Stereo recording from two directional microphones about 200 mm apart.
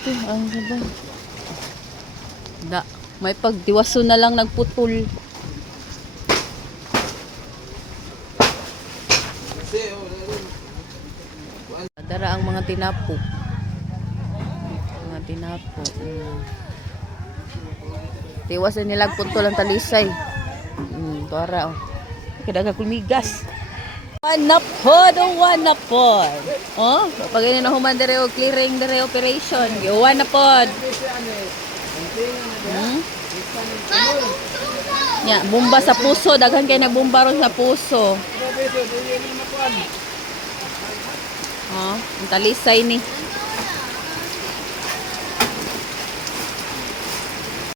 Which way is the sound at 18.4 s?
15° left (ahead or behind).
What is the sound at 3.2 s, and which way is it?
Speech, 25° left (ahead or behind).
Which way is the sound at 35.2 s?
25° left (ahead or behind).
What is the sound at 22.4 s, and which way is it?
Speech, centre (ahead or behind).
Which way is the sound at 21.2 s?
15° left (ahead or behind).